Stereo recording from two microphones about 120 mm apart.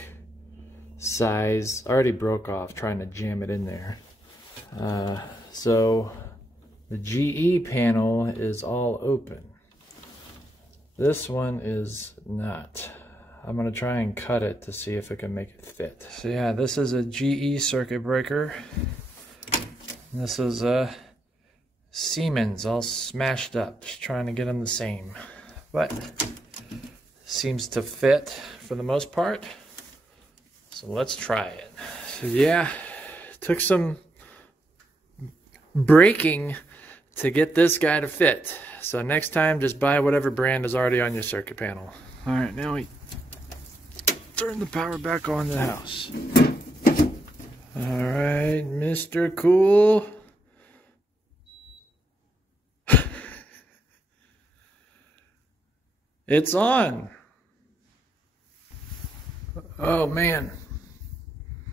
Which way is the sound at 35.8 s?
15° left (ahead or behind).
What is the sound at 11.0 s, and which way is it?
Speech, 20° left (ahead or behind).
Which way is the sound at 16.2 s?
Centre (ahead or behind).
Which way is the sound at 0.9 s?
25° left (ahead or behind).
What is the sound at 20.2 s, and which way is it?
Speech, centre (ahead or behind).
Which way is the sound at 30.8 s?
5° left (ahead or behind).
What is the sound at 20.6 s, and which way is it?
Speech, 5° right (ahead or behind).